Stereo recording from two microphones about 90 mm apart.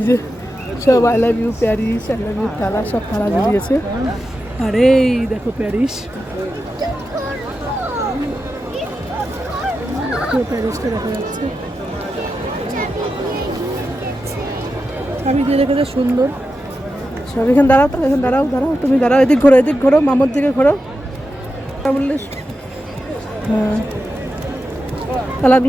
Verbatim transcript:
যে সব I love you Paris, I love you তালা সব তালা ঝুলিয়েছে। আর এই দেখো প্যারিস, প্যারিসটা দেখা যাচ্ছে। আমি যে দেখেছে সুন্দর সব। এখানে দাঁড়াও, তো এখানে দাঁড়াও দাঁড়াও তুমি দাঁড়াও, এদিক ঘোরো এদিক ঘোরো, মামার দিকে ঘোরো বললে হ্যাঁ তালা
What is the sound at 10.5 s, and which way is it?
Speech, 40° right (ahead or behind).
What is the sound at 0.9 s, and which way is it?
Speech, 35° left (ahead or behind).